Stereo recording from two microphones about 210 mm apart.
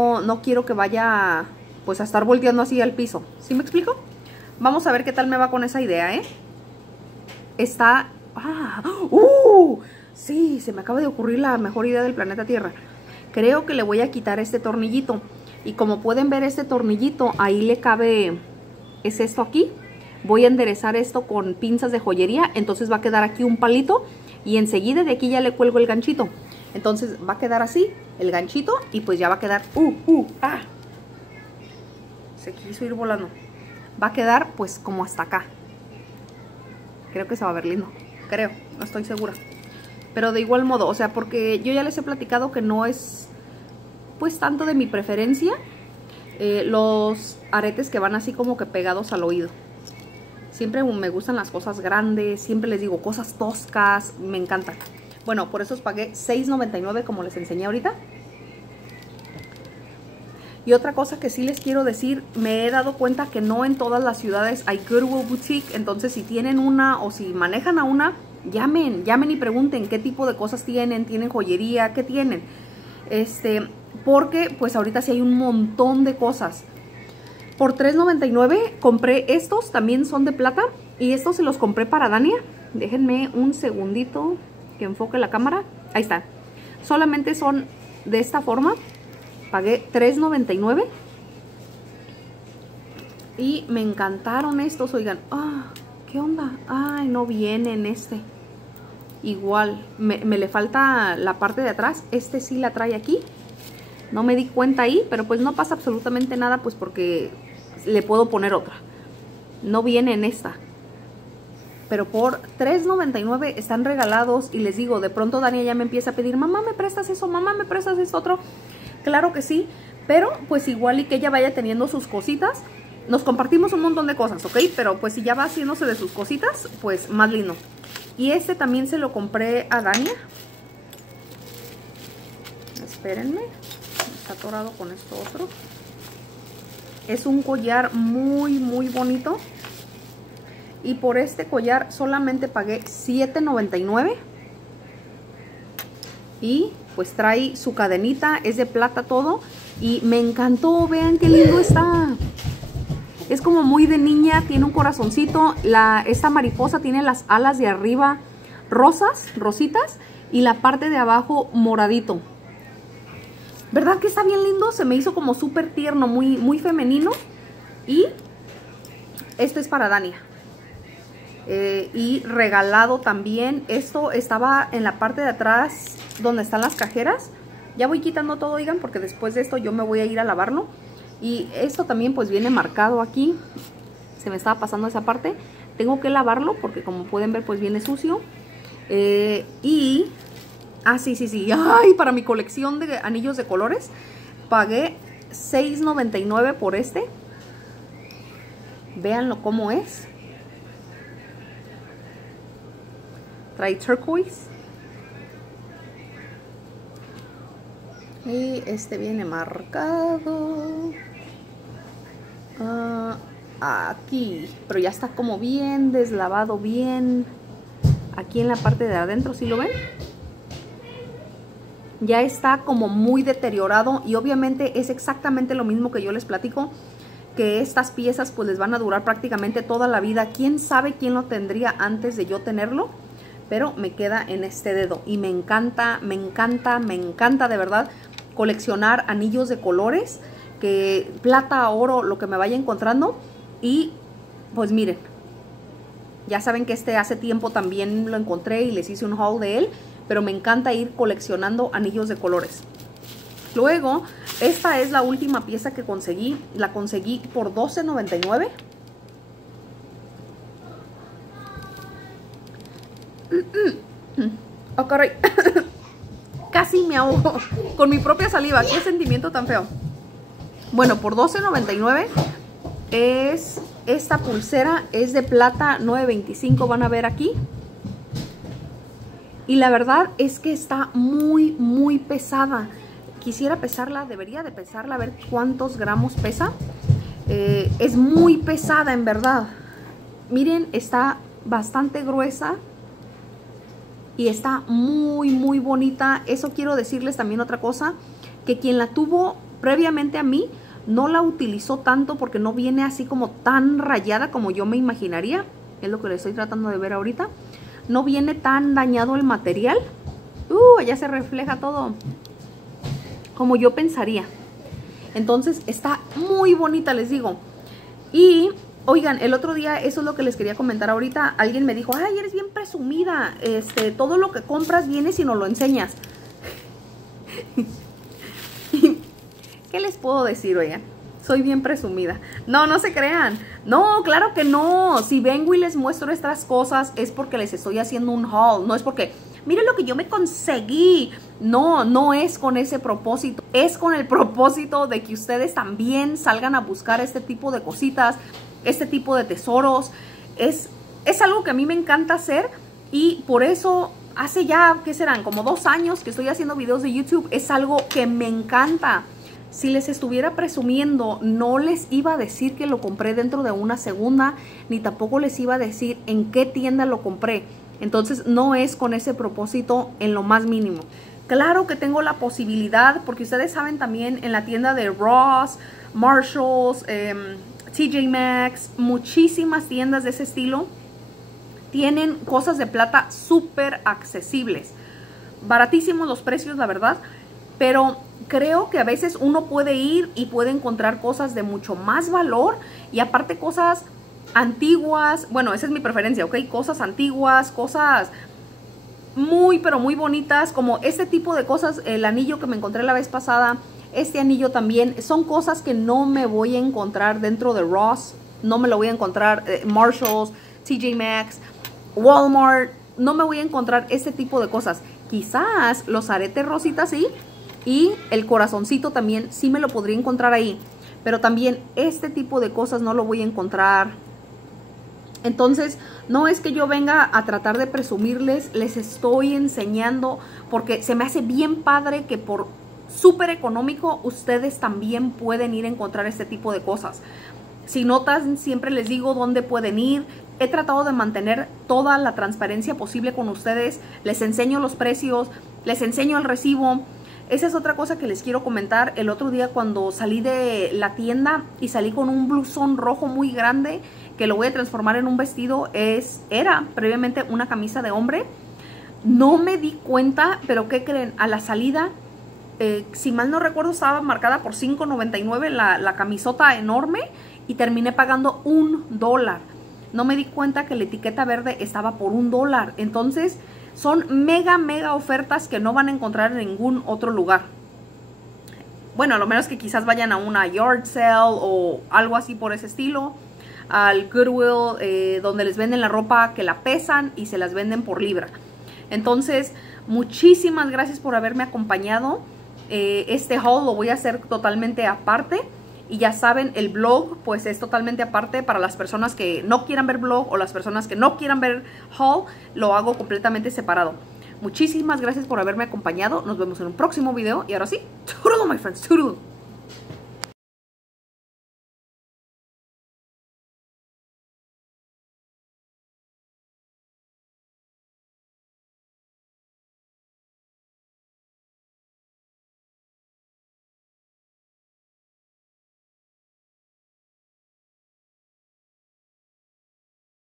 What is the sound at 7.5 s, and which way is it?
A woman's voice, centre (ahead or behind).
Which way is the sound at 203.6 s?
5° left (ahead or behind).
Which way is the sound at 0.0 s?
Centre (ahead or behind).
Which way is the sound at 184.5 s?
5° right (ahead or behind).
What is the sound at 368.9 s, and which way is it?
A woman's voice, 5° right (ahead or behind).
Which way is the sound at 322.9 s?
5° right (ahead or behind).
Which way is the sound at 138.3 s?
Centre (ahead or behind).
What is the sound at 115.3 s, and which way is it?
Speech, 10° right (ahead or behind).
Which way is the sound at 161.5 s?
10° left (ahead or behind).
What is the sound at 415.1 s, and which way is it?
A woman's voice, 5° right (ahead or behind).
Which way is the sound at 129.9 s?
15° left (ahead or behind).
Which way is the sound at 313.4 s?
Centre (ahead or behind).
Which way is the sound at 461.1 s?
5° right (ahead or behind).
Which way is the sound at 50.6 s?
5° right (ahead or behind).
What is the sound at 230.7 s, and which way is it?
A woman's voice, 10° right (ahead or behind).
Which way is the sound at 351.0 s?
5° right (ahead or behind).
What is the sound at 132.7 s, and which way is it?
Dog, centre (ahead or behind).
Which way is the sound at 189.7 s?
Centre (ahead or behind).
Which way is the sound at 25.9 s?
10° right (ahead or behind).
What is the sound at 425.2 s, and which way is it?
A woman's voice, 5° right (ahead or behind).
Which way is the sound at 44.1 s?
5° right (ahead or behind).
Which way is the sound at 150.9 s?
10° left (ahead or behind).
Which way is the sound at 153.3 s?
10° left (ahead or behind).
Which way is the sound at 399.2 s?
5° right (ahead or behind).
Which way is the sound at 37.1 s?
5° right (ahead or behind).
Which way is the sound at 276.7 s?
5° left (ahead or behind).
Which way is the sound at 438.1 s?
5° right (ahead or behind).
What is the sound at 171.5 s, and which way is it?
A woman's voice, 10° right (ahead or behind).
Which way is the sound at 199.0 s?
Centre (ahead or behind).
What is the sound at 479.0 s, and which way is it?
A woman's voice, 5° right (ahead or behind).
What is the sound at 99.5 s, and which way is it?
Speech, 5° right (ahead or behind).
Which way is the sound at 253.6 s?
5° right (ahead or behind).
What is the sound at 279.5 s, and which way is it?
A woman's voice, 5° left (ahead or behind).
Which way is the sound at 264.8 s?
5° right (ahead or behind).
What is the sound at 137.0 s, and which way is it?
Speech, 5° right (ahead or behind).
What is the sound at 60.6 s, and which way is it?
Speech, 5° right (ahead or behind).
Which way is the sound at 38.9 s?
5° right (ahead or behind).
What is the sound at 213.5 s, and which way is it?
A woman's voice, centre (ahead or behind).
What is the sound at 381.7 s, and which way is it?
A woman's voice, 5° right (ahead or behind).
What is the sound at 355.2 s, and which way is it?
Speech, 20° right (ahead or behind).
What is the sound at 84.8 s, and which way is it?
A woman's voice, centre (ahead or behind).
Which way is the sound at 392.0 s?
5° right (ahead or behind).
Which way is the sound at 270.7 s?
5° right (ahead or behind).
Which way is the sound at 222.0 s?
5° left (ahead or behind).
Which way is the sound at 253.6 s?
Centre (ahead or behind).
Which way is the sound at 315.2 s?
10° right (ahead or behind).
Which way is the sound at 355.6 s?
5° right (ahead or behind).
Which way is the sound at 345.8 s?
5° right (ahead or behind).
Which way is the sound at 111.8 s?
5° right (ahead or behind).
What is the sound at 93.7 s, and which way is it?
Speech, 5° right (ahead or behind).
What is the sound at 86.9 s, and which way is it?
A woman's voice, 5° left (ahead or behind).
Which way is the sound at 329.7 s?
10° right (ahead or behind).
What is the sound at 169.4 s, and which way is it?
Speech, 5° right (ahead or behind).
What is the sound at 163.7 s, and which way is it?
Speech, 5° right (ahead or behind).